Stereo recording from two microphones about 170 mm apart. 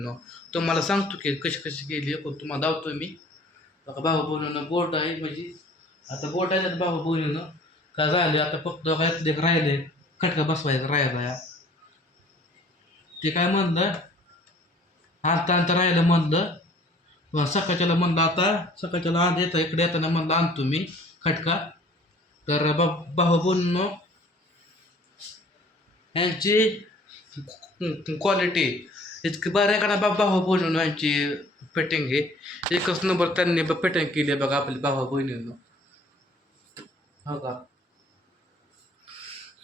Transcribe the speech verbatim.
No तुम्हाला सांगतो की कशी कशी केली पण तुम्हाला धावतो मी. बघा भाऊ बहिणीनं बोट आहे म्हणजे आता बोट आहे भाऊ बहिणीनं का झाले आता फक्त यातले राहिले खटका बसवायचा राहायला या ते काय म्हणलं आता अंतर राहिलं म्हणलं सकाळच्याला म्हणलं आता सकाळच्याला आज येतं इकडे येताना म्हणलं आणतो मी खटका. तर बा भाऊ बहिणीनं यांची क्वालिटी इतकी बरं आहे का ना बा भाऊ बहिणीनं यांची फिटिंग हे एकच नंबर त्यांनी फिटिंग केली आहे बघा आपल्या भाऊ बहिणीनं हो का.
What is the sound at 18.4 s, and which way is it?
Mantra, 30° left (ahead or behind).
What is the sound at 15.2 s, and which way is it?
A man's voice, 45° left (ahead or behind).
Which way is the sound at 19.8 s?
40° left (ahead or behind).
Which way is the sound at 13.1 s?
45° left (ahead or behind).